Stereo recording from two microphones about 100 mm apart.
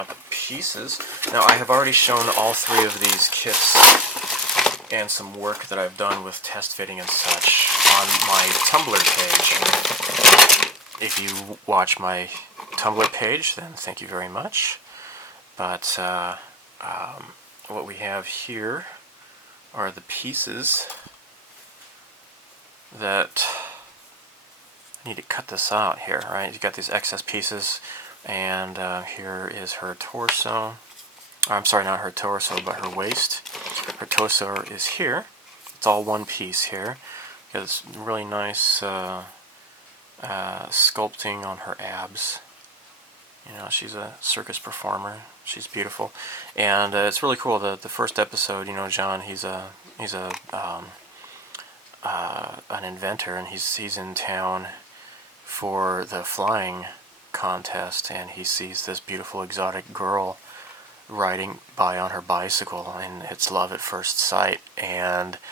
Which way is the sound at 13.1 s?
30° right (ahead or behind).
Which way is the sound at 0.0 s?
20° right (ahead or behind).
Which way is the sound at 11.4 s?
25° right (ahead or behind).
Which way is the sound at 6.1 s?
20° right (ahead or behind).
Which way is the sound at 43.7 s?
20° right (ahead or behind).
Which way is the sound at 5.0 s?
20° right (ahead or behind).